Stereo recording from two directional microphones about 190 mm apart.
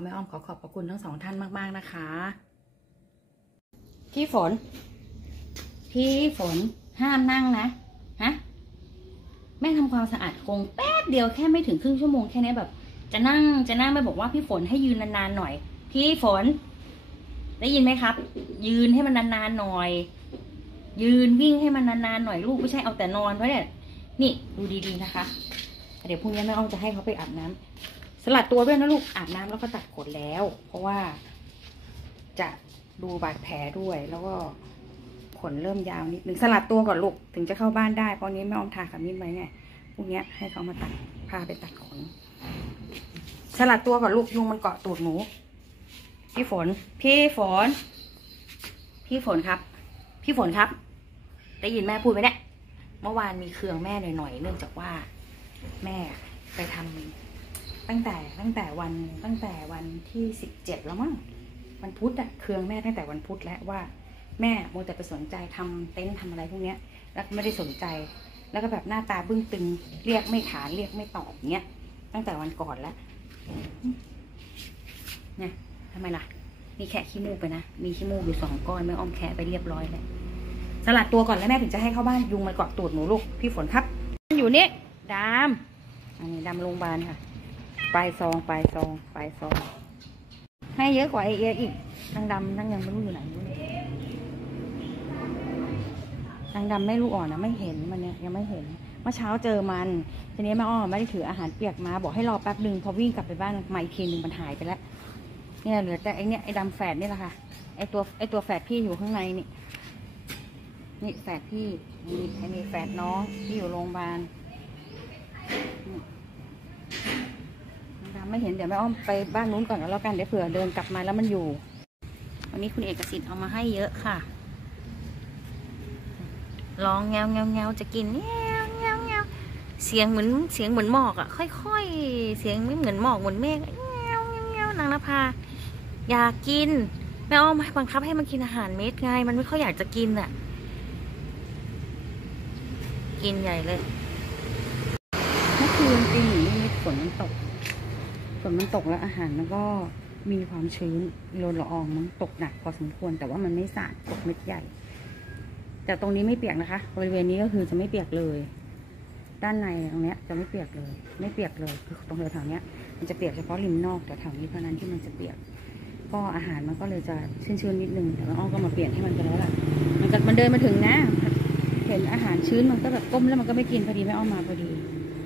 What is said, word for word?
แม่อ้อมขอขอบพระคุณทั้งสองท่านมากๆนะคะพี่ฝนพี่ฝนห้ามนั่งนะฮะแม่ทำความสะอาดคงแป๊บเดียวแค่ไม่ถึงครึ่งชั่วโมงแค่นี้แบบจะนั่งจะนั่งแม่บอกว่าพี่ฝนให้ยืนนานๆหน่อยพี่ฝนได้ยินไหมครับยืนให้มันนานๆหน่อยยืนวิ่งให้มันนานๆหน่อยลูกไม่ใช่เอาแต่นอนเพราะเนี่ยนี่ดูดีๆนะคะเดี๋ยวพรุ่งนี้แม่อ้อมจะให้เขาไปอาบน้ำสลัดตัวด้วยนะลูกอาบน้ำแล้วก็ตัดขนแล้วเพราะว่าจะดูบาดแผลด้วยแล้วก็ขนเริ่มยาวนิดนึงสลัดตัวก่อนลูกถึงจะเข้าบ้านได้เพราะนี้แม่อ้อมทาขมิ้นไว้ไงพรุ่งนี้ให้เขามาตัดพาไปตัดขนสลัดตัวก่อนลูกยุงมันเกาะตูดหนูพี่ฝนพี่ฝนพี่ฝนครับพี่ฝนครับได้ยินแม่พูดไหมเนี่ยเมื่อวานมีเคืองแม่หน่อยๆเนื่องจากว่าแม่ไปทำตั้งแต่ตั้งแต่วันตั้งแต่วันที่สิบเจ็ดแล้วมั้งวันพุธอะเคืองแม่ตั้งแต่วันพุธแล้วว่าแม่มัวแต่ไปสนใจทำเต็นท์ทำอะไรพวกเนี้ยแล้วไม่ได้สนใจแล้วก็แบบหน้าตาบึ้งตึงเรียกไม่ขานเรียกไม่ตอบเงี้ยตั้งแต่วันก่อนแล้วเนี่ยทำไมล่ะมีแค่ขี้มูกไปนะมีขี้มูกอยู่สองก้อนแม่อ้อมแคะไปเรียบร้อยแล้วสลัดตัวก่อนแล้วแม่ถึงจะให้เข้าบ้านยุงมันเกาะตูดหนูลูกพี่ฝนครับอยู่นี่ดามอันนี้ดามโรงพยาบาลค่ะปลายซองปลายซองปลายซองให้เยอะกว่าไอเออีกนางดำนางยังไม่รู้อยู่ไหนนางดำไม่รู้อ่อนนะไม่เห็นมันเนี่ยยังไม่เห็นเมื่อเช้าเจอมันทีนี้แม่อ้อไม่ได้ถืออาหารเปียกมาบอกให้รอแป๊บหนึ่งพอวิ่งกลับไปบ้านมาอีกทีหนึ่งมันหายไปแล้วเนี่ยเหลือแต่ไอเนี่ยไอดำแฝดนี่แหละค่ะไอตัวไอตัวแฝดพี่อยู่ข้างในนี่นี่แฝดพี่มีไอมีแฝดน้องที่อยู่โรงพยาบาลไม่เห็นเดี๋ยวแม่อ้อมไปบ้านนู้นก่อนแล้วกันเดี๋ยวเผื่อเดินกลับมาแล้วมันอยู่วันนี้คุณเอกสิทธิ์เอามาให้เยอะค่ะร้องแงวแงวแงวจะกินแงวแงวแงวเสียงเหมือนเสียงเหมือนหมอกอ่ะค่อยๆเสียงไม่เหมือนหมอกเหมือนเมฆแงวแงวแงวนางนภาอยากกินแม่อ้อมบังคับให้มันกินอาหารเม็ดไงมันไม่ค่อยอยากจะกินอ่ะกินใหญ่เลยเมื่อคืนตีหนึ่งนิดฝนมันตกฝนมันตกแล้วอาหารมันก็มีความชื้นโลนละอองมันตกหนักพอสมควรแต่ว่ามันไม่สาดตกเม็ดใหญ่แต่ตรงนี้ไม่เปียกนะคะบริเวณนี้ก็คือจะไม่เปียกเลยด้านในตรงเนี้ยจะไม่เปียกเลยไม่เปียกเลยคือตรงแถวๆเนี้ยมันจะเปียกเฉพาะริมนอกแต่แถวนี้เท่านั้นที่มันจะเปียกก็อาหารมันก็เลยจะชื้นๆนิดนึงแต่ว่าอ้อมก็มาเปลี่ยนให้มันไปแล้วล่ะมันก็มันเดินมาถึงนะเห็นอาหารชื้นมันก็แบบก้มแล้วมันก็ไม่กินพอดีแม่อ้อมมาพอดี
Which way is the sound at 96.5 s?
Centre (ahead or behind).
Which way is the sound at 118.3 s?
5° right (ahead or behind).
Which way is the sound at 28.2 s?
15° left (ahead or behind).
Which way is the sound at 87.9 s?
10° left (ahead or behind).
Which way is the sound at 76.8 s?
10° left (ahead or behind).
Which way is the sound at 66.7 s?
5° left (ahead or behind).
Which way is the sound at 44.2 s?
Centre (ahead or behind).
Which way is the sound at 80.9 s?
10° left (ahead or behind).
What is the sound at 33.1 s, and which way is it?
Speech, 15° left (ahead or behind).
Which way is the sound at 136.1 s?
Centre (ahead or behind).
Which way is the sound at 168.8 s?
25° left (ahead or behind).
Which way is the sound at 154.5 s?
15° left (ahead or behind).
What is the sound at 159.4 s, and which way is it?
A woman's voice, 15° left (ahead or behind).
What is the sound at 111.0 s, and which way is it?
A woman's voice, 15° right (ahead or behind).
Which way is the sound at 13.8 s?
10° left (ahead or behind).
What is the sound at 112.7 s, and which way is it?
Speech, centre (ahead or behind).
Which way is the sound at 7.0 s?
15° left (ahead or behind).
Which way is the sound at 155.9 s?
15° left (ahead or behind).